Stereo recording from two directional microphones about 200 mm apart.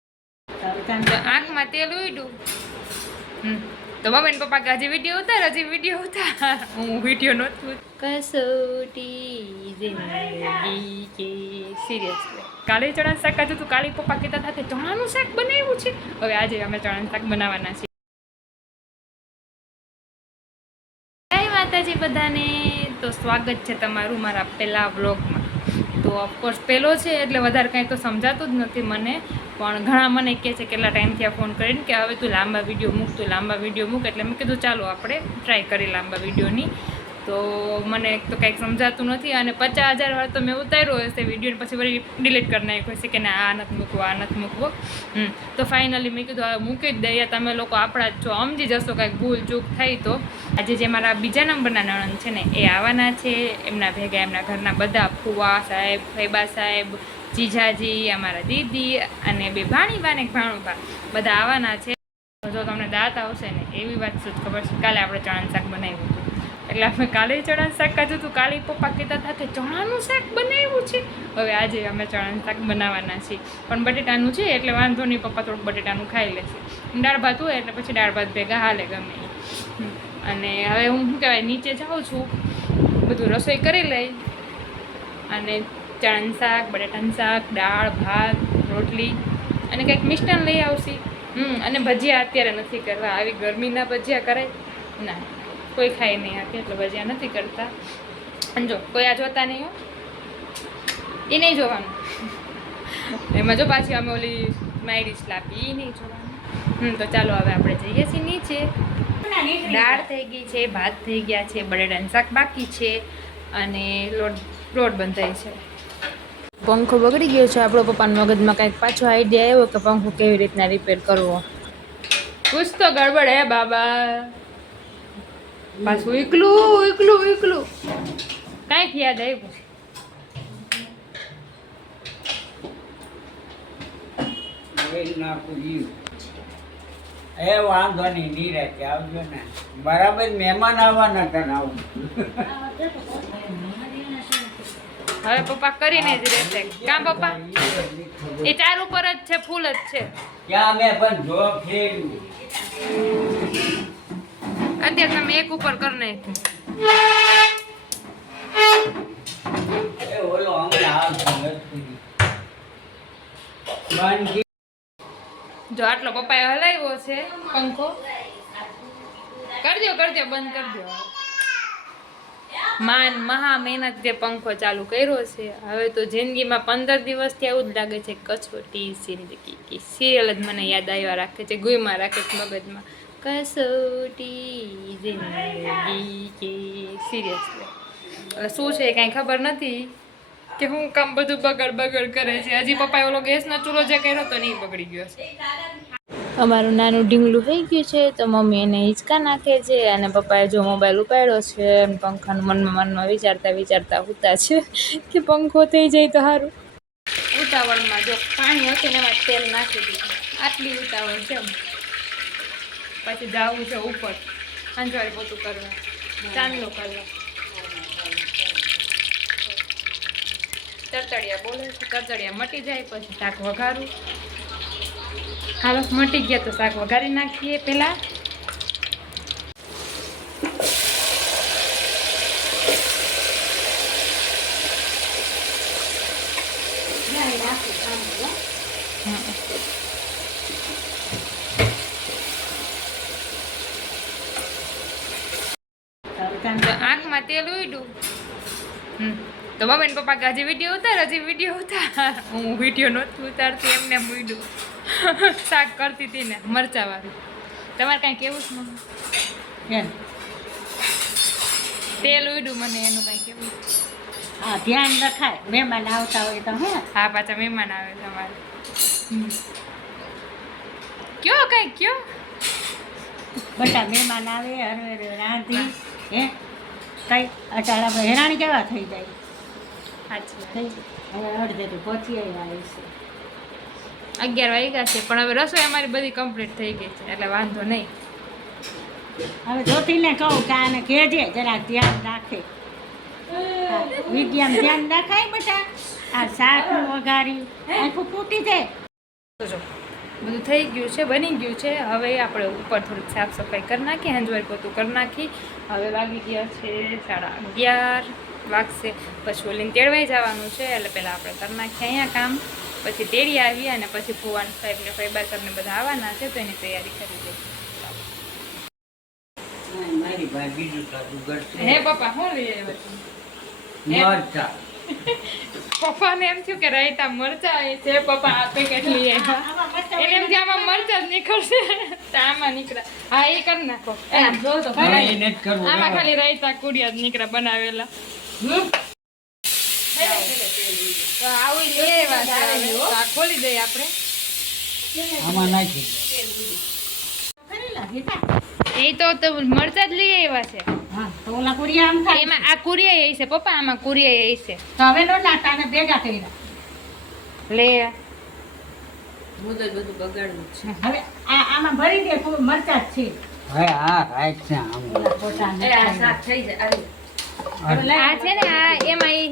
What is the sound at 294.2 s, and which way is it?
A woman's voice, 15° left (ahead or behind).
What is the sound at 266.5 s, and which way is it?
A woman's voice, 15° right (ahead or behind).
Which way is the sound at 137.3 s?
10° right (ahead or behind).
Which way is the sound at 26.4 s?
Centre (ahead or behind).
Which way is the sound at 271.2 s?
20° right (ahead or behind).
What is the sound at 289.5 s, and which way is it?
Speech, 5° left (ahead or behind).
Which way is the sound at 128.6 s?
5° right (ahead or behind).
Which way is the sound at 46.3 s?
Centre (ahead or behind).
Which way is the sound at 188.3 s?
5° left (ahead or behind).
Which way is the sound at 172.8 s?
5° right (ahead or behind).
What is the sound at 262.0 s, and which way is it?
A woman's voice, 25° right (ahead or behind).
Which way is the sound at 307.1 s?
5° left (ahead or behind).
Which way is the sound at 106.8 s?
5° right (ahead or behind).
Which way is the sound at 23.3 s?
Centre (ahead or behind).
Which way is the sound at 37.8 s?
Centre (ahead or behind).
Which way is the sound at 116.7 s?
35° right (ahead or behind).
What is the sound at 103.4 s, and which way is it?
A woman's voice, centre (ahead or behind).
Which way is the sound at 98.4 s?
5° left (ahead or behind).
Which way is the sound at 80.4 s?
Centre (ahead or behind).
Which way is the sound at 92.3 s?
Centre (ahead or behind).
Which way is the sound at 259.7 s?
Centre (ahead or behind).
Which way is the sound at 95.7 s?
Centre (ahead or behind).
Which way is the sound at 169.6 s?
25° left (ahead or behind).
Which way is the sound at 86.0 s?
5° left (ahead or behind).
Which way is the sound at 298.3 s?
5° left (ahead or behind).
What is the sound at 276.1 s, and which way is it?
Speech, 25° left (ahead or behind).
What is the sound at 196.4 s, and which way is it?
Speech, 30° right (ahead or behind).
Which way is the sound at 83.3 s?
Centre (ahead or behind).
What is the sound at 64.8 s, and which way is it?
A woman's voice, centre (ahead or behind).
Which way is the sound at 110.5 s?
Centre (ahead or behind).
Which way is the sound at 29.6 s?
Centre (ahead or behind).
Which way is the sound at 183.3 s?
5° left (ahead or behind).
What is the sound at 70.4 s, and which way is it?
A woman's voice, 5° right (ahead or behind).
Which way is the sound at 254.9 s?
10° right (ahead or behind).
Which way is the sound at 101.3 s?
5° left (ahead or behind).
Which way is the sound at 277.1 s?
5° left (ahead or behind).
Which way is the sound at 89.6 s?
Centre (ahead or behind).